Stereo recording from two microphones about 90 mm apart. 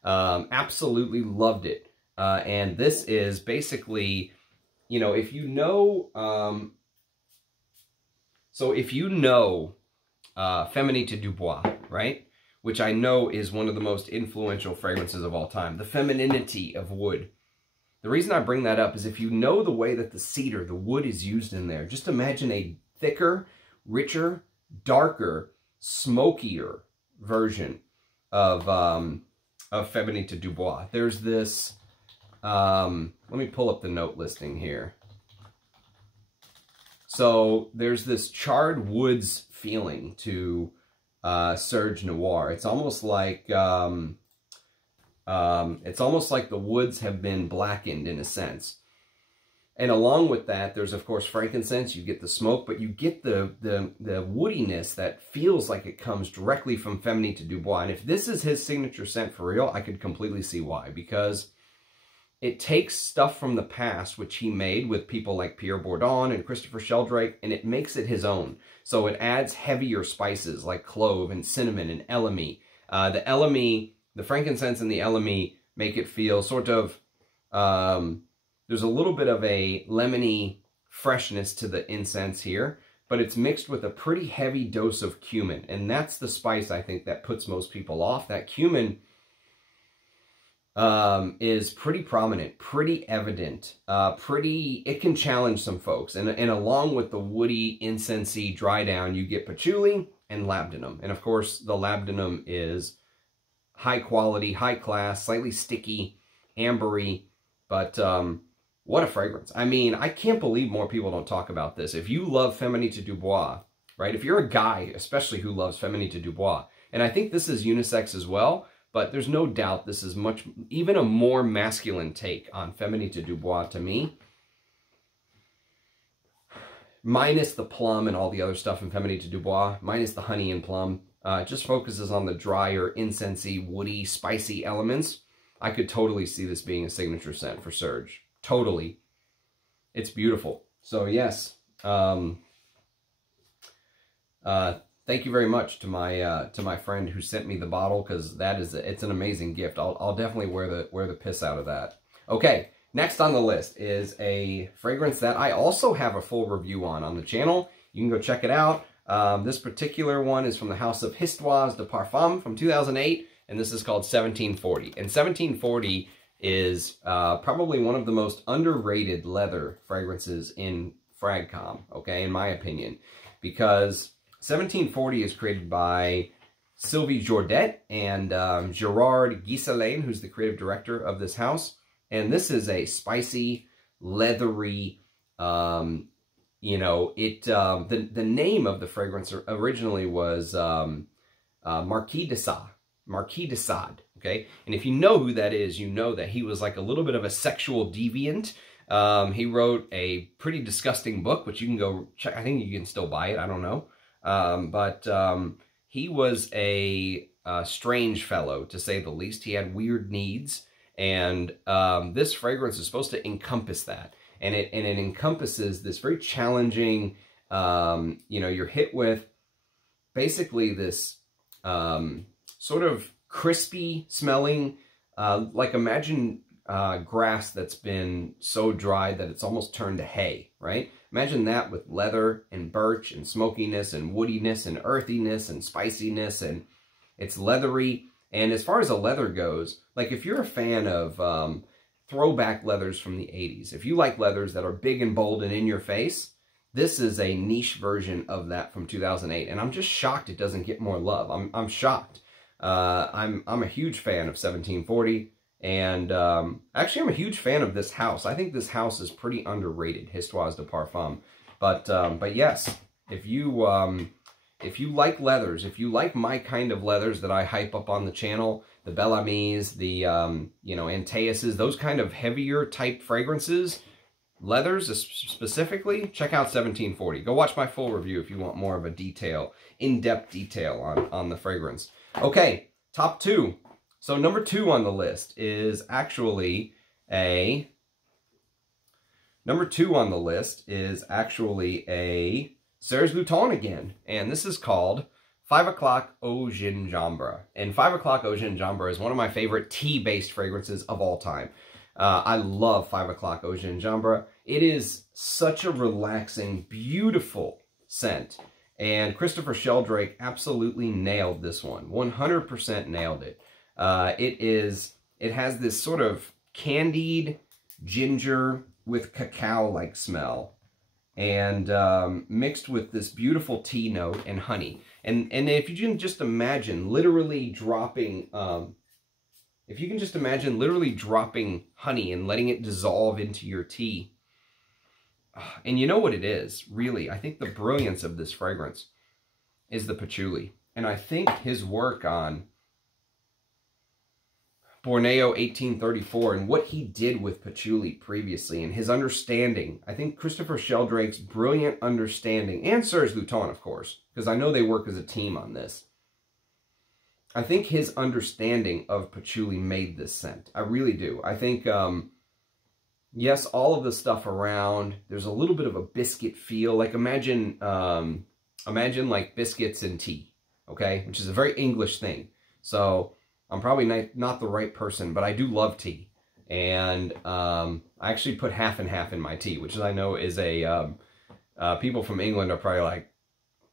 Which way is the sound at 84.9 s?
20° right (ahead or behind).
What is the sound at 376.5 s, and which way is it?
Speech, 30° right (ahead or behind).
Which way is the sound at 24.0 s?
20° right (ahead or behind).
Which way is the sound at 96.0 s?
30° right (ahead or behind).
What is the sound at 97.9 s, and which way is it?
Speech, centre (ahead or behind).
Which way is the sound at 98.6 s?
25° right (ahead or behind).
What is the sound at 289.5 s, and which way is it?
Speech, 20° right (ahead or behind).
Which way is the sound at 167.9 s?
35° right (ahead or behind).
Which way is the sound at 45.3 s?
15° right (ahead or behind).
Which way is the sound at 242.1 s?
25° right (ahead or behind).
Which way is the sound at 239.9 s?
20° right (ahead or behind).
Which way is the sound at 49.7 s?
30° right (ahead or behind).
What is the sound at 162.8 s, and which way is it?
Speech, 5° right (ahead or behind).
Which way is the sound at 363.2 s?
30° right (ahead or behind).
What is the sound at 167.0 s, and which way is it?
Speech, 30° right (ahead or behind).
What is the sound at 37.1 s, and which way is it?
Speech, 25° right (ahead or behind).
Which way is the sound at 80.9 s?
10° right (ahead or behind).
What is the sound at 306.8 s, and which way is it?
Speech, 15° right (ahead or behind).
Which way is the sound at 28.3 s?
30° right (ahead or behind).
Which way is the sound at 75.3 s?
20° right (ahead or behind).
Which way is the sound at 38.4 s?
5° right (ahead or behind).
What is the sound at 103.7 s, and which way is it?
Speech, 20° right (ahead or behind).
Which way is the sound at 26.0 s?
35° right (ahead or behind).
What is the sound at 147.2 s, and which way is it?
Speech, 20° right (ahead or behind).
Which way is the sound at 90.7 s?
30° right (ahead or behind).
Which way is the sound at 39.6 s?
30° right (ahead or behind).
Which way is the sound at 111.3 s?
15° right (ahead or behind).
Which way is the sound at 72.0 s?
25° right (ahead or behind).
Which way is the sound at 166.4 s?
10° right (ahead or behind).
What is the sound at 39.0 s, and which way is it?
Speech, 20° right (ahead or behind).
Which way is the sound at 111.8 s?
Centre (ahead or behind).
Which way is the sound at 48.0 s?
25° right (ahead or behind).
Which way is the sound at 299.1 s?
Centre (ahead or behind).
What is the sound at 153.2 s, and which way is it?
Speech, 35° right (ahead or behind).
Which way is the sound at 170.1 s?
25° right (ahead or behind).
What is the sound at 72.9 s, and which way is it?
Speech, 15° right (ahead or behind).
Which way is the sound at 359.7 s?
25° right (ahead or behind).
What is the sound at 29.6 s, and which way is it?
Speech, 10° right (ahead or behind).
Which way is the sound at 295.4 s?
25° left (ahead or behind).